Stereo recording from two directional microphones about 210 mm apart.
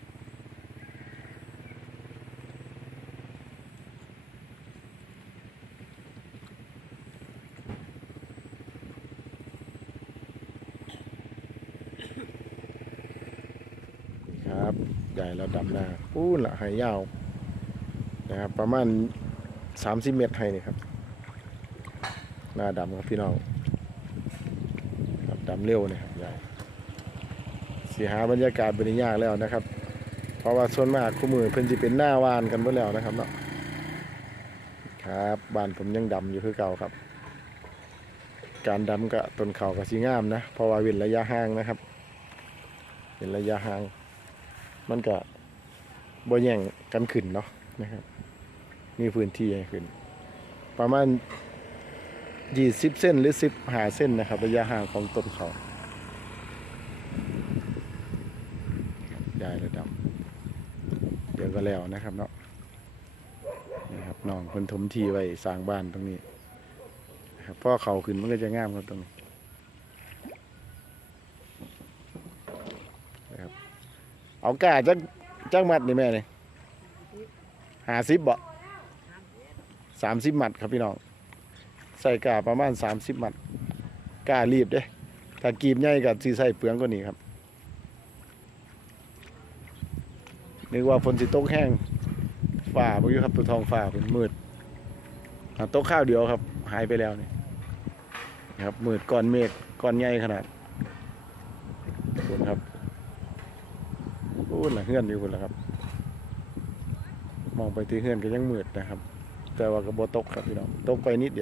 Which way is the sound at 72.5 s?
20° right (ahead or behind).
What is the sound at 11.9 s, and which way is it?
Vehicle, 35° left (ahead or behind).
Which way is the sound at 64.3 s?
Centre (ahead or behind).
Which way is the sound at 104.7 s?
Centre (ahead or behind).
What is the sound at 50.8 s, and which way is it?
Speech, 5° right (ahead or behind).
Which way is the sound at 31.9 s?
Centre (ahead or behind).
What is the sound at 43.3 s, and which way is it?
Speech, centre (ahead or behind).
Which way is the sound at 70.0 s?
40° left (ahead or behind).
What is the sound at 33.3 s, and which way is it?
Vehicle, 50° right (ahead or behind).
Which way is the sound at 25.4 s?
Centre (ahead or behind).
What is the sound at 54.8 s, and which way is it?
Vehicle, 25° left (ahead or behind).